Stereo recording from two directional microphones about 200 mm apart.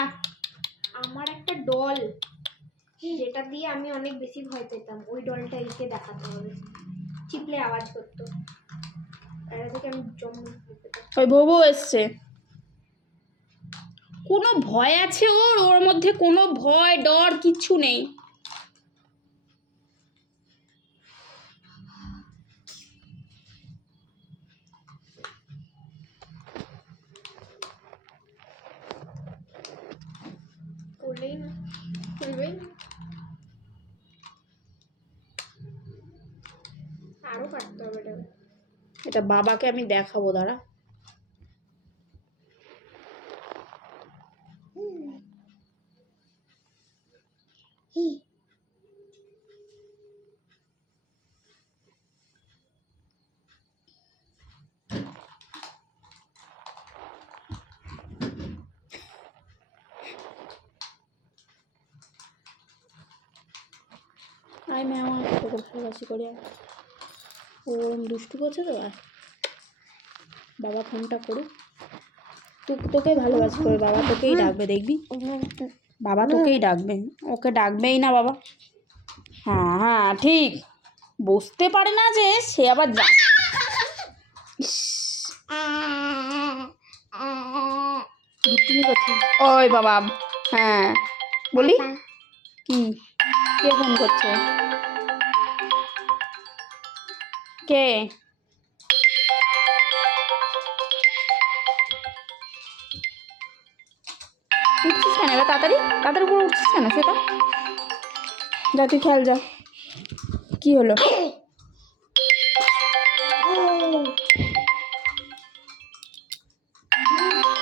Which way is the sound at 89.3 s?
5° left (ahead or behind).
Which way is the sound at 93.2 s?
50° right (ahead or behind).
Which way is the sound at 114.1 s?
50° right (ahead or behind).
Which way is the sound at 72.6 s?
35° left (ahead or behind).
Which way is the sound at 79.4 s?
30° left (ahead or behind).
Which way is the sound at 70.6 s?
45° left (ahead or behind).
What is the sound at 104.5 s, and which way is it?
Ringtone, 50° right (ahead or behind).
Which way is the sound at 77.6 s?
40° left (ahead or behind).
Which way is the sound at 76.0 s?
45° left (ahead or behind).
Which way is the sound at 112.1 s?
50° right (ahead or behind).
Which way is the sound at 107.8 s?
50° right (ahead or behind).